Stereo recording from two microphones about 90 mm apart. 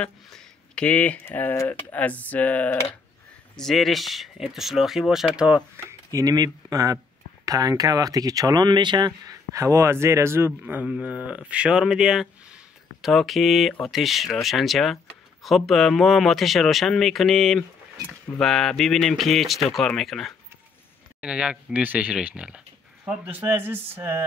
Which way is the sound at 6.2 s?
45° right (ahead or behind).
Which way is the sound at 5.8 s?
30° right (ahead or behind).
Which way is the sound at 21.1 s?
10° right (ahead or behind).